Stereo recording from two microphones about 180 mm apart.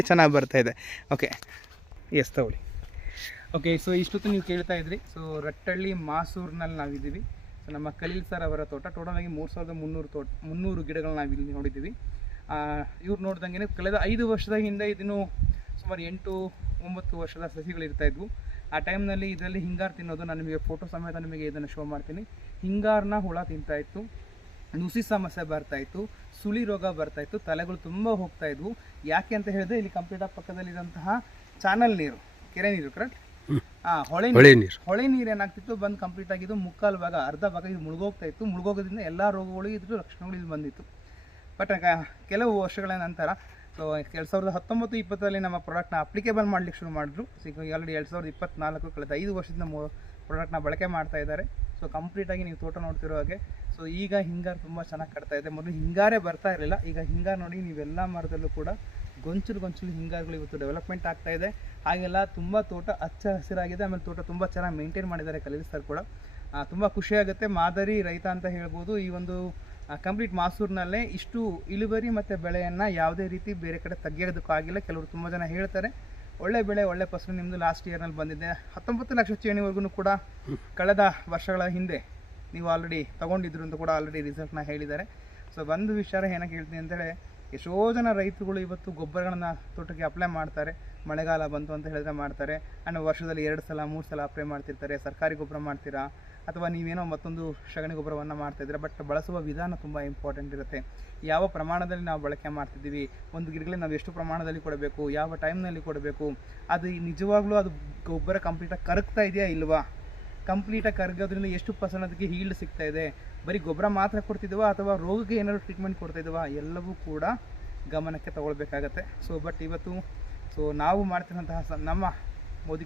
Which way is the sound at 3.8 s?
15° right (ahead or behind).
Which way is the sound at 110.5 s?
20° right (ahead or behind).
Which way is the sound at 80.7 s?
20° right (ahead or behind).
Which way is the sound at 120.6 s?
5° right (ahead or behind).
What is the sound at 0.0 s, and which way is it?
Speech, 10° right (ahead or behind).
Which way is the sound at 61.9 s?
30° right (ahead or behind).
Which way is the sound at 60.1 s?
30° right (ahead or behind).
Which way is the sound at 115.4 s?
10° right (ahead or behind).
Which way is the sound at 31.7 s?
15° right (ahead or behind).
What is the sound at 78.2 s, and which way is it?
A man's voice, 5° right (ahead or behind).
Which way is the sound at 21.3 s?
20° right (ahead or behind).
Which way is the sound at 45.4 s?
10° right (ahead or behind).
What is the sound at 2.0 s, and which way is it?
Speech, 15° right (ahead or behind).